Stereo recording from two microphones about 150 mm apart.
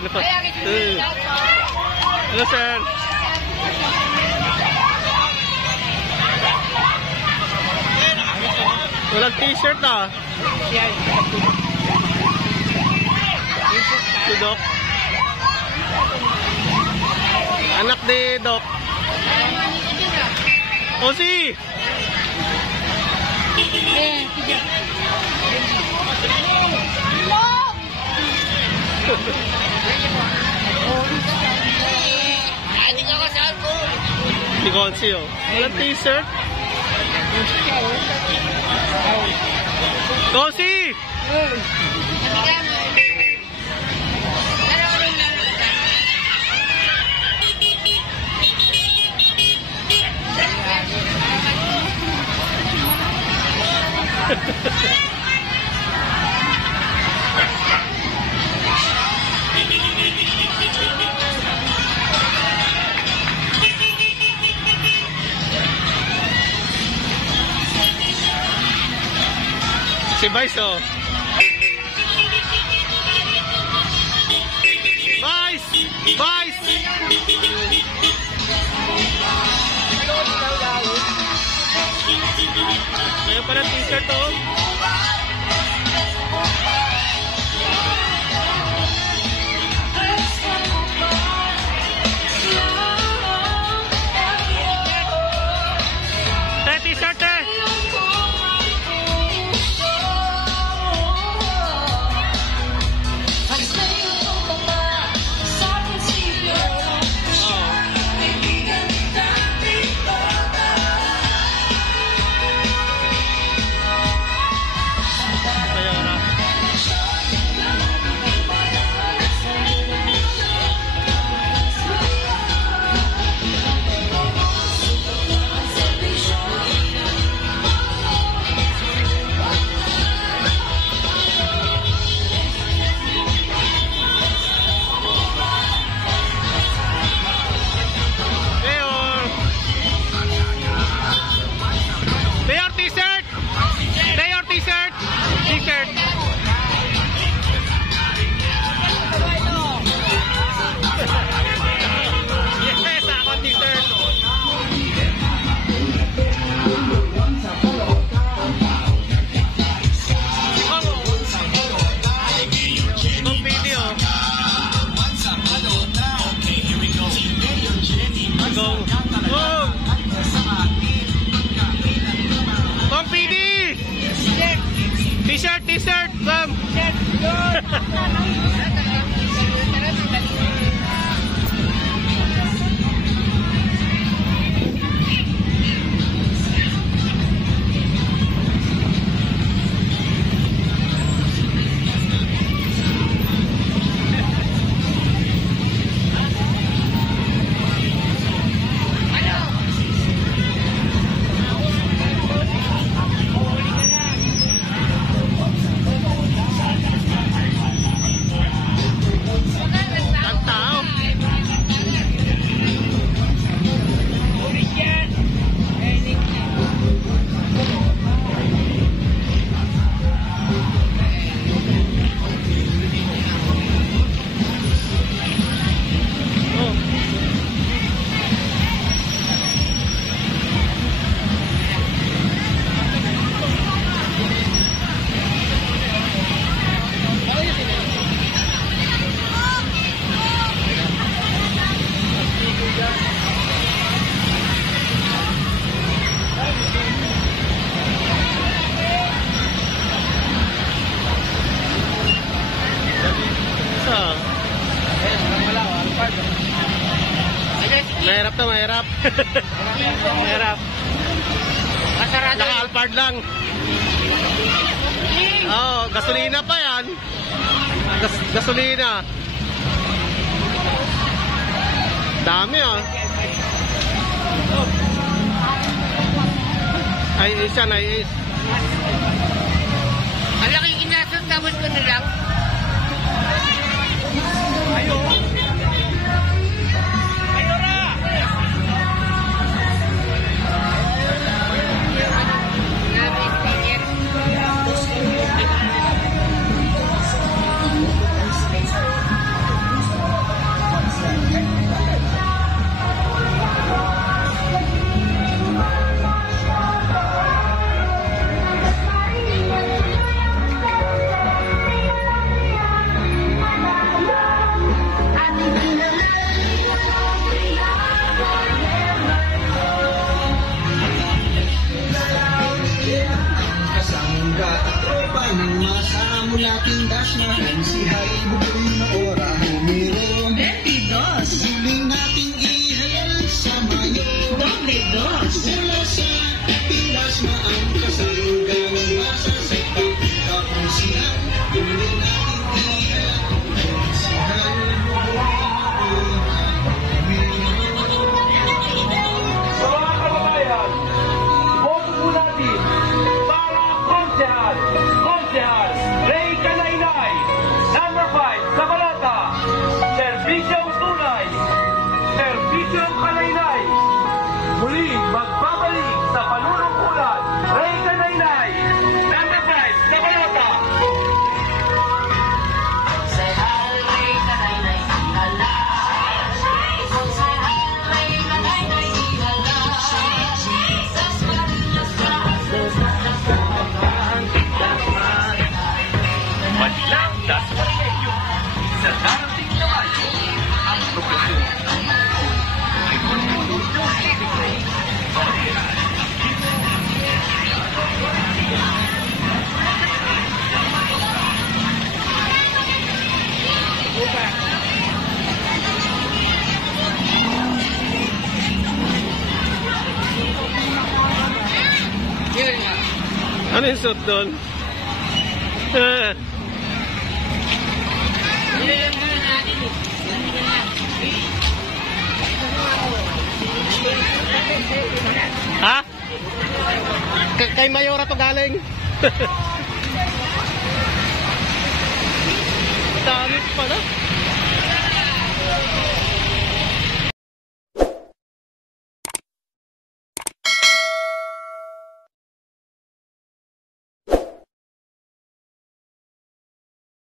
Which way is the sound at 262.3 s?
5° left (ahead or behind).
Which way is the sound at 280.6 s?
30° right (ahead or behind).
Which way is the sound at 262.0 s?
15° right (ahead or behind).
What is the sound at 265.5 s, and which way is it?
Speech, 5° left (ahead or behind).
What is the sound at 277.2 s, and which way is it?
Speech, 15° left (ahead or behind).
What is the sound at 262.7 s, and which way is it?
Speech, 15° left (ahead or behind).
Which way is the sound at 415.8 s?
10° right (ahead or behind).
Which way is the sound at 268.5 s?
5° right (ahead or behind).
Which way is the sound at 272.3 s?
15° left (ahead or behind).